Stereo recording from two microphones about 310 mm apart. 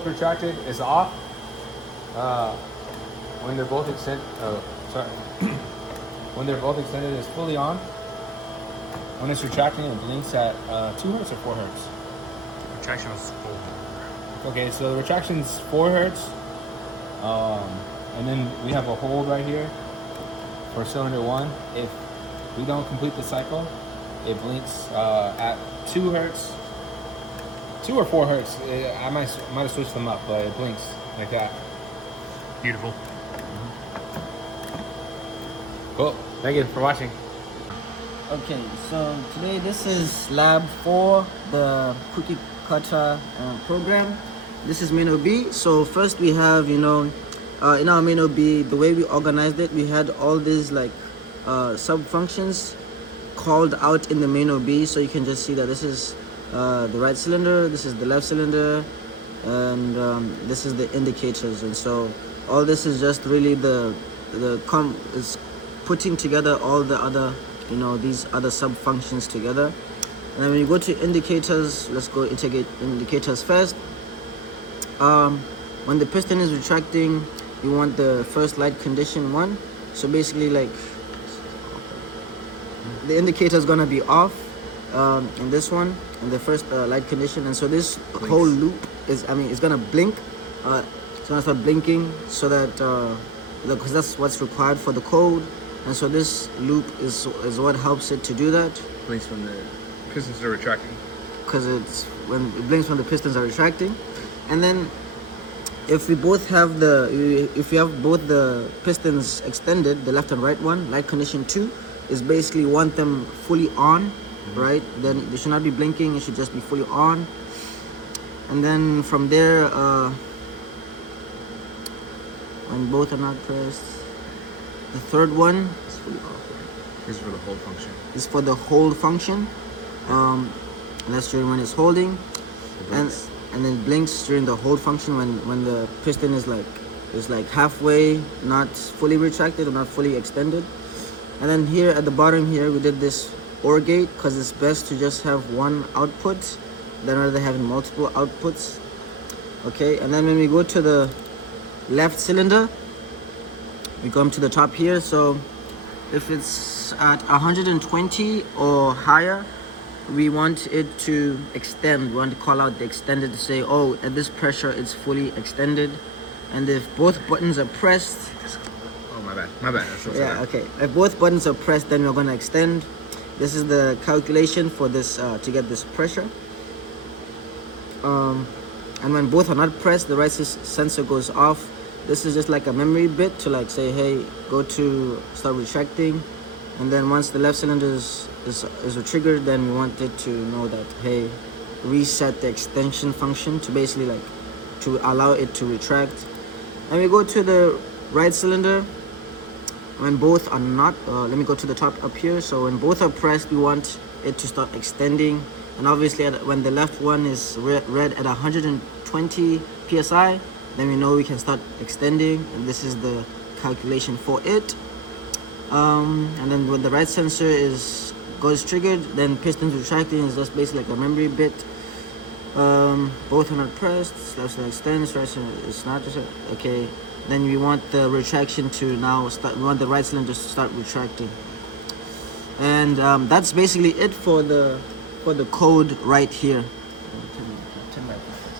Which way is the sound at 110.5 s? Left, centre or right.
Right.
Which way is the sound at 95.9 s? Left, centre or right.
Right.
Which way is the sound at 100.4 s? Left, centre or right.
Centre.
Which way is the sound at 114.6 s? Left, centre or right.
Right.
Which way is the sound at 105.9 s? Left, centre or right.
Right.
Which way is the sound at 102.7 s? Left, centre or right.
Right.